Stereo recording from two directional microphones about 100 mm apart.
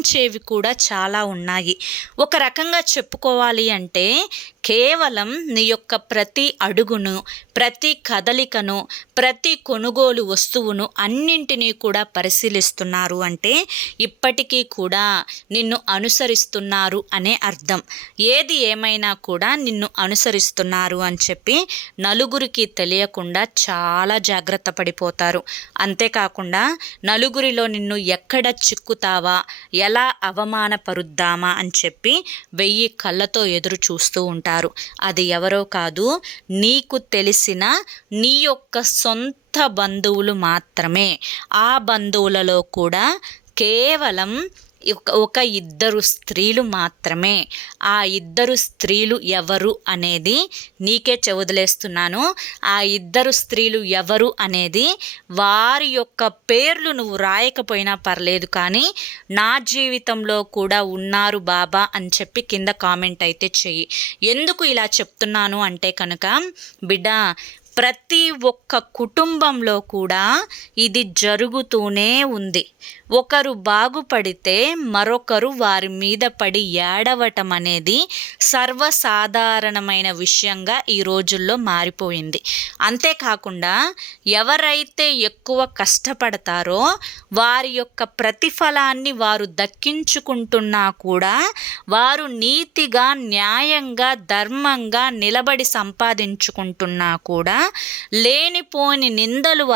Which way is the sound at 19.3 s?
30° right (ahead or behind).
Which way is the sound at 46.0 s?
15° right (ahead or behind).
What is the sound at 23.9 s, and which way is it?
Speech, 45° right (ahead or behind).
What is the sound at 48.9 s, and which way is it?
A woman's voice, 45° right (ahead or behind).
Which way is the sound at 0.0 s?
65° right (ahead or behind).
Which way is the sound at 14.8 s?
25° right (ahead or behind).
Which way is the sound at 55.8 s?
15° right (ahead or behind).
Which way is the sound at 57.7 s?
25° right (ahead or behind).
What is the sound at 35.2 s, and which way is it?
Speech, 5° left (ahead or behind).